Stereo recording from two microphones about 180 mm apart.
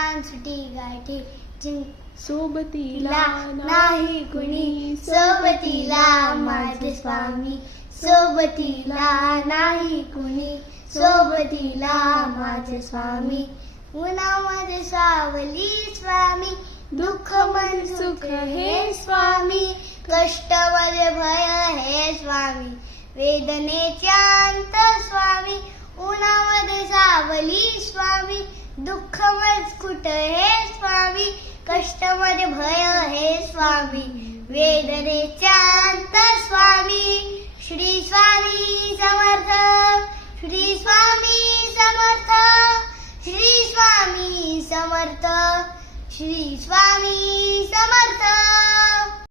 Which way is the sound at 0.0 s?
15° left (ahead or behind).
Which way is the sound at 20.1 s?
15° left (ahead or behind).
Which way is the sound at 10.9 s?
15° left (ahead or behind).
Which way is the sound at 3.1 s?
15° left (ahead or behind).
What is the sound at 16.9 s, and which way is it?
A child's voice, 15° left (ahead or behind).